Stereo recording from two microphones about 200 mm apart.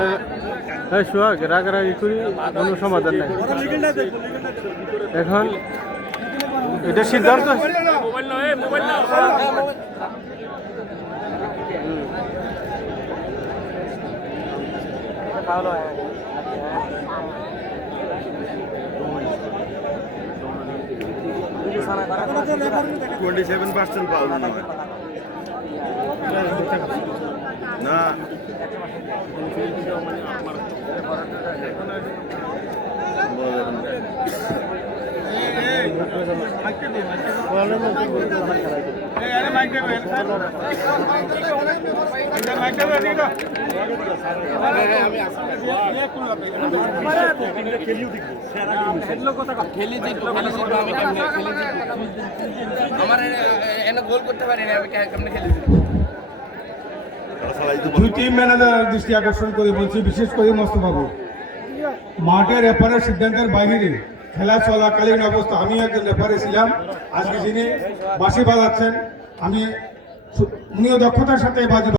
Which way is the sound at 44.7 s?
45° left (ahead or behind).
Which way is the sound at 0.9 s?
10° left (ahead or behind).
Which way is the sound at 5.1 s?
5° left (ahead or behind).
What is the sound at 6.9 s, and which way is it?
A man's voice, 5° left (ahead or behind).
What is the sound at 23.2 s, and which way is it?
Speech, 55° left (ahead or behind).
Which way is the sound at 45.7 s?
30° right (ahead or behind).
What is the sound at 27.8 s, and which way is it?
Speech, 60° left (ahead or behind).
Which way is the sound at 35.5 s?
55° right (ahead or behind).